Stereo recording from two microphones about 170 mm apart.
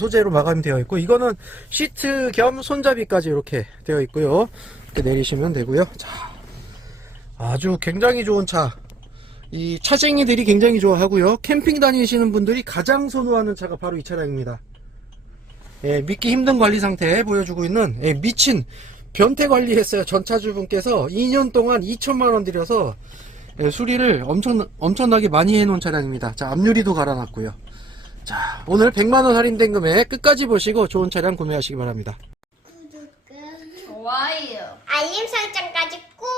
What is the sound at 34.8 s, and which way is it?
A child's voice, centre (ahead or behind).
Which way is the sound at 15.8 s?
40° right (ahead or behind).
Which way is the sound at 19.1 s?
55° right (ahead or behind).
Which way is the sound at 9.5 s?
35° right (ahead or behind).